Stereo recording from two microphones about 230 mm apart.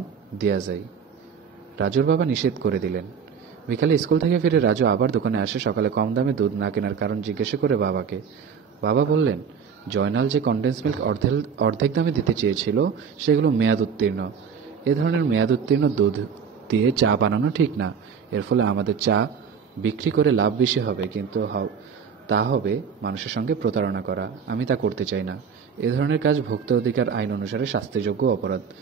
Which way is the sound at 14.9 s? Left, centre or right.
Right.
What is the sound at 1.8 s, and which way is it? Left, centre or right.
Speech, right.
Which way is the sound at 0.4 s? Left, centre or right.
Right.